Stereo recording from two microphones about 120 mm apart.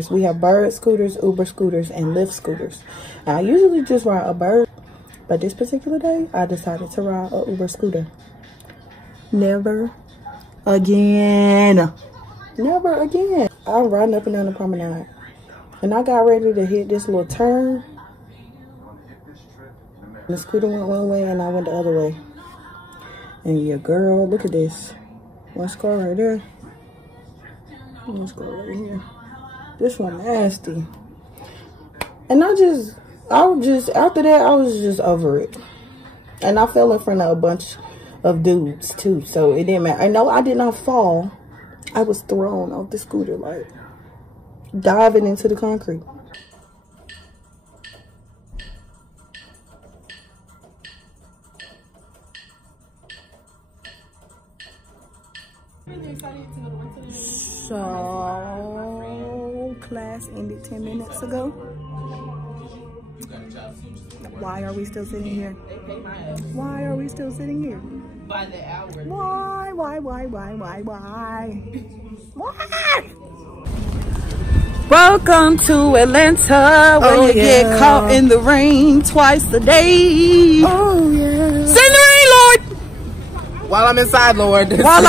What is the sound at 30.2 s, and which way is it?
A woman's voice, 15° right (ahead or behind).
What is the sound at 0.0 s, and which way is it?
Speech, 10° right (ahead or behind).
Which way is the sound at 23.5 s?
15° right (ahead or behind).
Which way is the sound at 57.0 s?
15° right (ahead or behind).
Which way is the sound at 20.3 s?
10° right (ahead or behind).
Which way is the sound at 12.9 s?
15° right (ahead or behind).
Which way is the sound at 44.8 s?
5° right (ahead or behind).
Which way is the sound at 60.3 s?
25° right (ahead or behind).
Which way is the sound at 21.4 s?
10° right (ahead or behind).